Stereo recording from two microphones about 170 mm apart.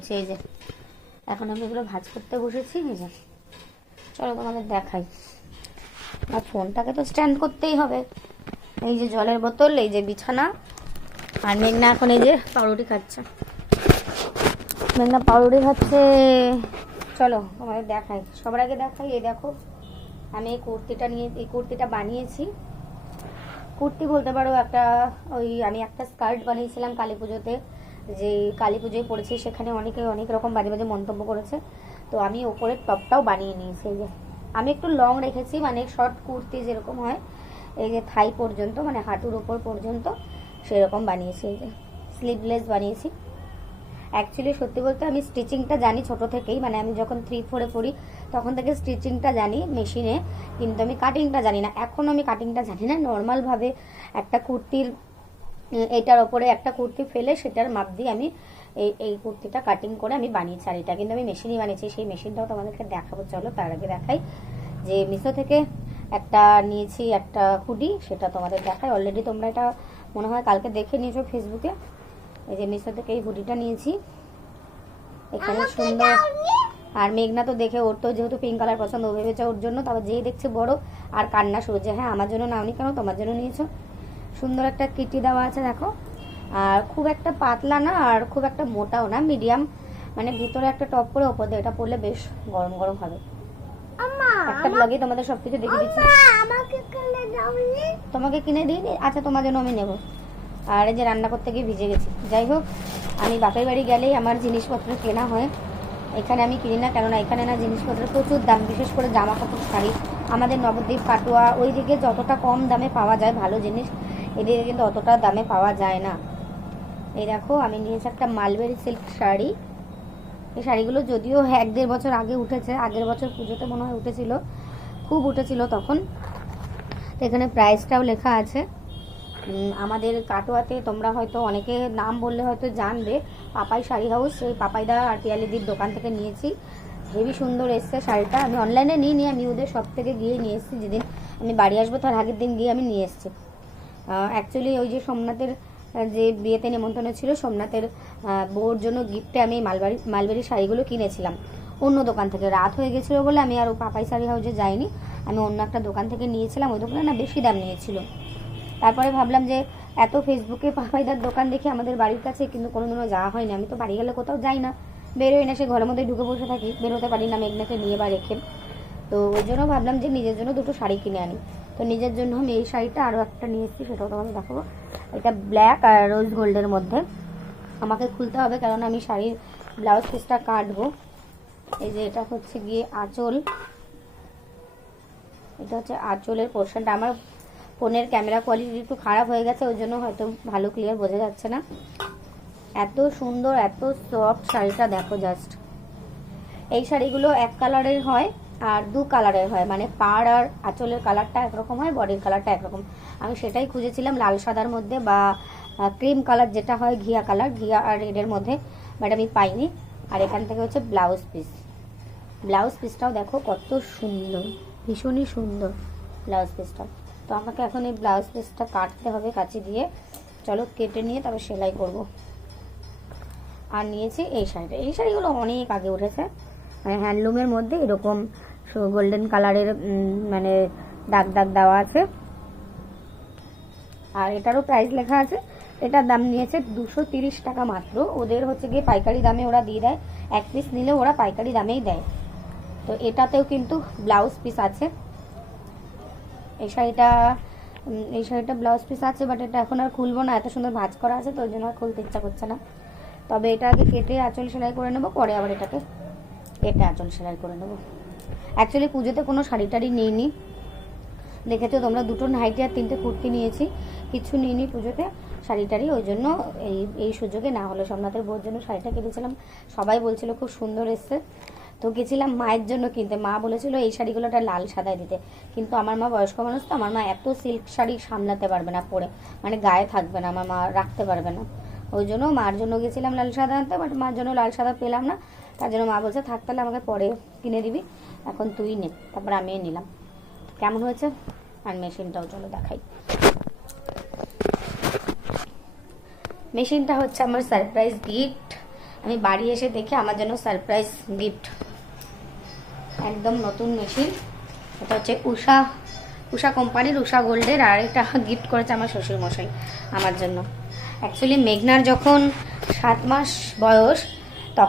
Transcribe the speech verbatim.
এই যে এখন আমি এগুলো ভাজ করতে বসেছি। এই যে চলো তোমাদের দেখাই। আর ফোনটাকে তো স্ট্যান্ড করতেই হবে। এই যে জলের বোতল, এই যে বিছানা, আর মেঘনা এখন এই যে পাউরুটি খাচ্ছে। মেঘনা পাউরুটি খাচ্ছে। চলো তোমাদের দেখাই, সবার আগে দেখাই। এই দেখো আমি এই কুর্তিটা নিয়ে এই কুর্তিটা বানিয়েছি। কুর্তি বলতে পারো একটা, ওই আমি একটা স্কার্ট বানিয়েছিলাম কালী পুজোতে, যে কালী পুজোয় পড়েছি, সেখানে অনেকে অনেক রকম বাজে বাজে মন্তব্য করেছে, তো আমি ওপরের টপটাও বানিয়ে নিয়েছি। এই যে আমি একটু লং রেখেছি, মানে শর্ট কুর্তি যেরকম হয় এই যে থাই পর্যন্ত, মানে হাঁটুর ওপর পর্যন্ত সেরকম বানিয়েছি। এই যে স্লিভলেস বানিয়েছি। অ্যাকচুয়ালি সত্যি বলতে আমি স্টিচিংটা জানি ছোট থেকেই, মানে আমি যখন থ্রি ফোরে পড়ি তখন থেকে স্টিচিংটা জানি মেশিনে, কিন্তু আমি কাটিংটা জানি না। এখন আমি কাটিংটা জানি না। নর্মালভাবে একটা কুর্তির এটার ওপরে একটা কুর্তি ফেলে সেটার মাপ দিয়ে আমি এই এই কুর্তিটা কাটিং করে আমি বানিয়েছি। আর এটা কিন্তু আমি মেশিনই বানিয়েছি। সেই মেশিনটাও তোমাদেরকে দেখাবো। চলো তার আগে দেখাই যে মিশো থেকে একটা নিয়েছি একটা হুডি, সেটা তোমাদের দেখাই। অলরেডি তোমরা এটা মনে হয় কালকে দেখে নিয়েছো ফেসবুকে। এই যে মিশো থেকে এই হুডিটা নিয়েছি, এখানে সুন্দর। আর মেঘনা তো দেখে, ওর তো যেহেতু পিঙ্ক কালার পছন্দ, ও ভেবেছে ওর জন্য, তারপর যেই দেখছে বড় আর কান্না শুরু, যে হ্যাঁ আমার জন্য নাওনি কেন, তোমার জন্য নিয়েছো। সুন্দর একটা কিটি দেওয়া আছে দেখো। আর খুব একটা পাতলা না আর খুব একটা মোটাও না, মিডিয়াম, মানে ভিতরে একটা টপ করে ওপর দিয়ে এটা পরলে বেশ গরম গরম হবে। একটা ব্লগে তোমাদের সবকিছু দেখে দিচ্ছি। তোমাকে কিনে দিই? আচ্ছা তোমার জন্য আমি নেবো। আর এই যে রান্না করতে গিয়ে ভিজে গেছি। যাই হোক, আমি বাপের বাড়ি গেলেই আমার জিনিসপত্র কেনা হয়, এখানে আমি কিনি না, কেননা এখানে না জিনিসপত্রের প্রচুর দাম, বিশেষ করে জামা কাপড়, শাড়ি। আমাদের নবদ্বীপ, কাটোয়া ওই দিকে যতটা কম দামে পাওয়া যায় ভালো জিনিস, এদিকে কিন্তু অতটা দামে পাওয়া যায় না। এই দেখো আমি নিয়েছি একটা মালবেরি সিল্ক শাড়ি। এই শাড়িগুলো যদিও এক দেড় বছর আগে উঠেছে, আগের বছর পুজোতে মনে হয় উঠেছিল, খুব উঠেছিল তখন। এখানে প্রাইসটাও লেখা আছে। আমাদের কাটোয়াতে তোমরা হয়তো অনেকে নাম বললে হয়তো জানবে, পাপাই শাড়ি হাউস, এই পাপাইদা আর পিয়ালিদির দোকান থেকে নিয়েছি। হেভি সুন্দর এসছে শাড়িটা। আমি অনলাইনে নিয়ে নিয়ে আমি ওদের সব থেকে গিয়ে নিয়ে এসেছি। যেদিন আমি বাড়ি আসবো তার আগের দিন গিয়ে আমি নিয়ে এসেছি। অ্যাকচুয়ালি ওই যে সোমনাথের যে বিয়েতে নিমন্ত্রণ ছিল, সোমনাথের বউর জন্য গিফটে আমি মালবাড়ি মালবেরি শাড়িগুলো কিনেছিলাম অন্য দোকান থেকে। রাত হয়ে গেছিলো বলে আমি আর পাপাই শাড়ি হাউসে যাইনি, আমি অন্য একটা দোকান থেকে নিয়েছিলাম। ওই দোকানে না বেশি দাম নিয়েছিল। তারপরে ভাবলাম যে এত ফেসবুকে পাপাইদার দোকান দেখে আমাদের বাড়ির কাছে, কিন্তু কোনোদিনও যাওয়া হয়নি। আমি তো বাড়ি গেলে কোথাও যাই না, বেরোই না, সে ঘরের মধ্যে ঢুকে বসে থাকি, বেরোতে পারি না মেঘনাকে নিয়ে বা রেখে। তো ওই জন্য ভাবলাম যে নিজের জন্য দুটো শাড়ি কিনে আনি। তো নিজের জন্য আমি এই শাড়িটা আরও একটা নিয়ে এসেছি, সেটাও তোমাকে দেখাবো। এটা ব্ল্যাক আর রোজ গোল্ডের মধ্যে। আমাকে খুলতে হবে কারণ আমি শাড়ির ব্লাউজ পিসটা কাটবো। এই যে এটা হচ্ছে গিয়ে আঁচল, এটা হচ্ছে আঁচলের পোর্শনটা। আমার ফোনের ক্যামেরা কোয়ালিটি একটু খারাপ হয়ে গেছে, ওই জন্য হয়তো ভালো ক্লিয়ার বোঝা যাচ্ছে না। এত সুন্দর, এত সফট শাড়িটা দেখো জাস্ট। এই শাড়িগুলো এক কালারের হয় আর দু কালারের হয়, মানে পাড় আর আঁচলের কালারটা একরকম হয়, বডির কালারটা একরকম। আমি সেটাই খুঁজেছিলাম লাল সাদার মধ্যে বা ক্রিম কালার যেটা হয়, ঘিয়া কালার, ঘিয়া আর রেডের মধ্যে, বাট আমি পাইনি। আর এখান থেকে হচ্ছে ব্লাউজ পিস। ব্লাউজ পিসটাও দেখো কত সুন্দর, ভীষণই সুন্দর ব্লাউজ পিসটা। তো আমাকে এখন এই ব্লাউজ পিসটা কাটতে হবে কাঁচি দিয়ে। চলো কেটে নিয়ে তবে সেলাই করব। আর নিয়েছি এই শাড়িটা। এই শাড়িগুলো অনেক আগে উঠেছে, মানে হ্যান্ডলুমের মধ্যে এরকম গোল্ডেন কালারের মানে দাগ দাগ দেওয়া আছে। আর এটারও প্রাইস লেখা আছে। এটার দাম নিয়েছে দুশো তিরিশ টাকা মাত্র। ওদের হচ্ছে গিয়ে পাইকারি দামে ওরা দিয়ে দেয়, এক পিস নিলে ওরা পাইকারি দামেই দেয়। তো এটাতেও কিন্তু ব্লাউজ পিস আছে। এই শাড়িটা এই শাড়িটা ব্লাউজ পিস আছে, বাট এটা এখন আর খুলবো না, এত সুন্দর ভাঁজ করা আছে তো ওই জন্য আর খুলতে ইচ্ছা করছে না। তবে এটা আগে কেটে আঁচল সেলাই করে নেবো, পরে আবার এটাকে কেটে আঁচল সেলাই করে নেবো। অ্যাকচুয়ালি পুজোতে কোনো শাড়ি টাড়ি নিইনি, দেখেছো তোমরা, দুটো নাইটি আর তিনটে কুর্তি নিয়েছি, কিছু নিইনি পুজোতে শাড়ি টাড়ি। ওই জন্য এই এই সুযোগে না হলে সোমনাথের বউর জন্য শাড়িটা কিনেছিলাম। সবাই বলছিল খুব সুন্দর এসছে, তো গেছিলাম মায়ের জন্য কিনতে। মা বলেছিল এই শাড়িগুলোটা লাল সাদায় দিতে, কিন্তু আমার মা বয়স্ক মানুষ তো, আমার মা এত সিল্ক শাড়ি সামলাতে পারবে না পরে, মানে গায়ে থাকবে না, আমার মা রাখতে পারবে না। ওই জন্য মার জন্য গেছিলাম লাল সাদা আনতে, বাট মার জন্য লাল সাদা পেলাম না। তার জন্য মা বলছে থাক তাহলে আমাকে পরে কিনে দিবি, এখন তুই নে। তারপর আমি নিলাম। কেমন হয়েছে আর মেশিনটাও চলো দেখাই। মেশিনটা হচ্ছে আমার সারপ্রাইজ গিফট। আমি বাড়ি এসে দেখে আমার জন্য সারপ্রাইজ গিফট, একদম নতুন মেশিন। এটা হচ্ছে উষা উষা কোম্পানির, উষা গোল্ডের। আর এটা গিফট করেছে আমার শ্বশুরমশাই আমার জন্য। অ্যাকচুয়ালি মেঘনার যখন সাত মাস বয়স তখন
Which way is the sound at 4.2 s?
10° right (ahead or behind).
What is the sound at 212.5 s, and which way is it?
A woman's voice, centre (ahead or behind).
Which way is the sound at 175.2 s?
10° right (ahead or behind).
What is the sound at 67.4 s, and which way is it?
A woman's voice, centre (ahead or behind).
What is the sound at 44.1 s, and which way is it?
A woman's voice, 10° right (ahead or behind).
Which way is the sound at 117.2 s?
5° right (ahead or behind).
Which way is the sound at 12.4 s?
75° left (ahead or behind).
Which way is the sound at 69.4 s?
Centre (ahead or behind).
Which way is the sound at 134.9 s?
5° right (ahead or behind).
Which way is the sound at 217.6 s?
Centre (ahead or behind).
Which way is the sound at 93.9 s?
10° right (ahead or behind).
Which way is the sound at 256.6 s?
5° right (ahead or behind).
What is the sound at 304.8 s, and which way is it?
A woman's voice, centre (ahead or behind).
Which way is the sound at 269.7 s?
Centre (ahead or behind).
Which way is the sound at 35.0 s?
10° right (ahead or behind).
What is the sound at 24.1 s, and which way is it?
A woman's voice, 10° right (ahead or behind).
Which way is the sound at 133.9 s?
5° left (ahead or behind).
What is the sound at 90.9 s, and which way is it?
A woman's voice, centre (ahead or behind).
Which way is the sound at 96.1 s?
20° left (ahead or behind).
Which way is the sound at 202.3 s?
Centre (ahead or behind).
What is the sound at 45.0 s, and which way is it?
A woman's voice, 5° right (ahead or behind).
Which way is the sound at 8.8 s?
15° right (ahead or behind).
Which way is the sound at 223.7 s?
Centre (ahead or behind).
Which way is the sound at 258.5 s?
Centre (ahead or behind).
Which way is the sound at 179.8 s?
Centre (ahead or behind).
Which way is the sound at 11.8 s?
30° left (ahead or behind).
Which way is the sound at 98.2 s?
Centre (ahead or behind).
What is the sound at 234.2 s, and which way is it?
A woman's voice, 10° right (ahead or behind).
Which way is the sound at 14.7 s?
15° right (ahead or behind).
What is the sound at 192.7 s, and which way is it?
A woman's voice, centre (ahead or behind).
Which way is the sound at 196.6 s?
Centre (ahead or behind).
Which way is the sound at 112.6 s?
Centre (ahead or behind).